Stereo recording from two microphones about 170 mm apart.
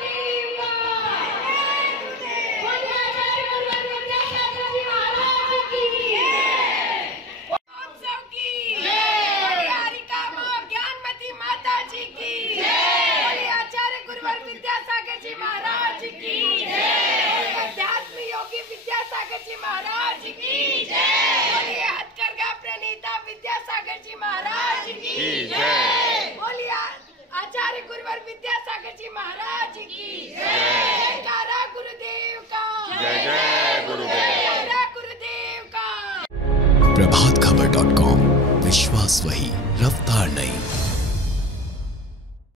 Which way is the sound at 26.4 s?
15° left (ahead or behind).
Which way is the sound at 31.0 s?
25° right (ahead or behind).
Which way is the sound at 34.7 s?
5° right (ahead or behind).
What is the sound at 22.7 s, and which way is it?
Music, 10° left (ahead or behind).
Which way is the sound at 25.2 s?
Centre (ahead or behind).